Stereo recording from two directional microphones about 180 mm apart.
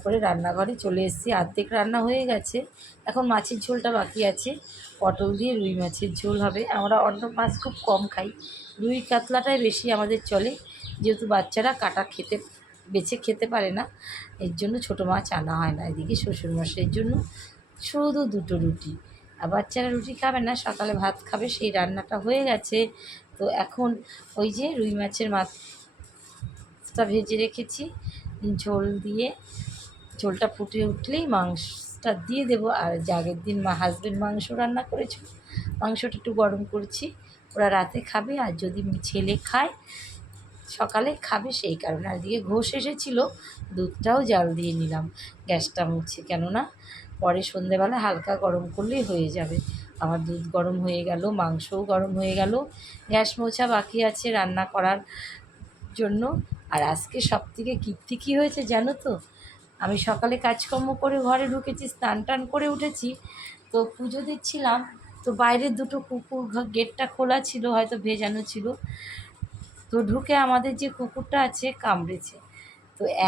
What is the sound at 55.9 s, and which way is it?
A woman's voice, centre (ahead or behind).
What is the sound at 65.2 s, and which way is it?
A woman's voice, 5° left (ahead or behind).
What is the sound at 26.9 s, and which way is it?
A woman's voice, centre (ahead or behind).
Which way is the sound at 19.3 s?
5° right (ahead or behind).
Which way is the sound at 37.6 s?
Centre (ahead or behind).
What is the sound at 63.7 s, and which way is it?
A woman's voice, 20° right (ahead or behind).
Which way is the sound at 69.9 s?
Centre (ahead or behind).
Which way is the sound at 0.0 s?
10° right (ahead or behind).